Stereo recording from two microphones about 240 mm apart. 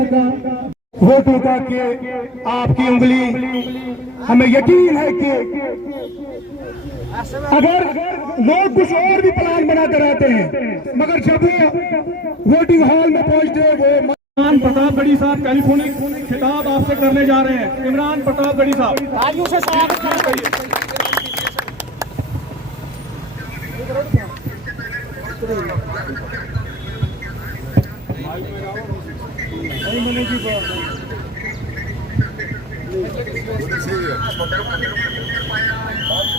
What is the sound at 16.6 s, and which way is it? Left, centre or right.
A man's voice, right.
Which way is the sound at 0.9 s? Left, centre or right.
Centre.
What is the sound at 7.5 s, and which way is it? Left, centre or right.
A man's voice, left.